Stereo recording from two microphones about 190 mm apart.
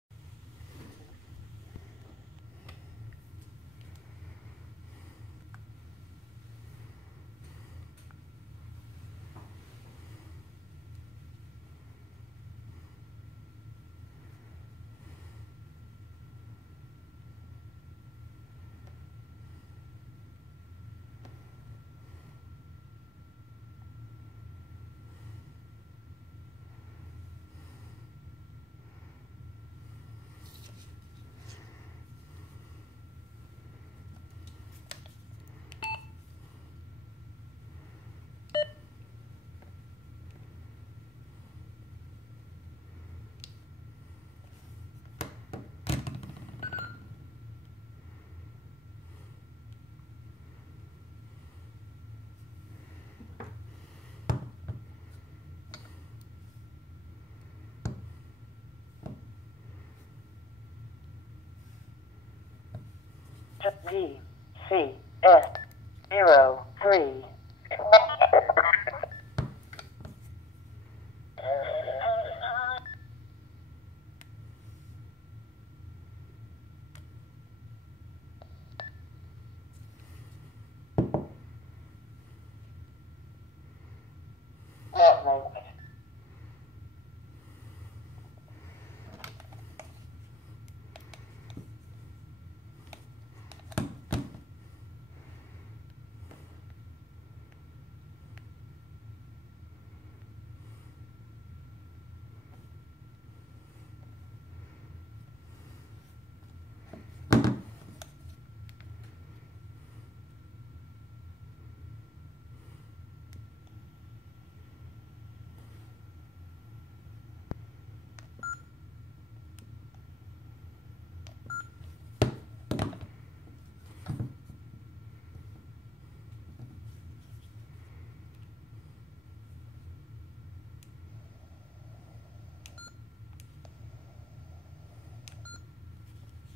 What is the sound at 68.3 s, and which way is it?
Telephone dialing, 25° left (ahead or behind).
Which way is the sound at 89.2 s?
15° right (ahead or behind).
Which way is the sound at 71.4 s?
25° left (ahead or behind).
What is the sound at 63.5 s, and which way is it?
A woman's voice, 30° left (ahead or behind).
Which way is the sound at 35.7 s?
25° left (ahead or behind).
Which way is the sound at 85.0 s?
45° left (ahead or behind).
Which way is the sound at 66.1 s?
20° left (ahead or behind).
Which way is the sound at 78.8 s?
25° left (ahead or behind).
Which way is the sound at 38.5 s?
20° left (ahead or behind).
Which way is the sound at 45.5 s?
30° left (ahead or behind).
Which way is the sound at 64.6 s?
25° left (ahead or behind).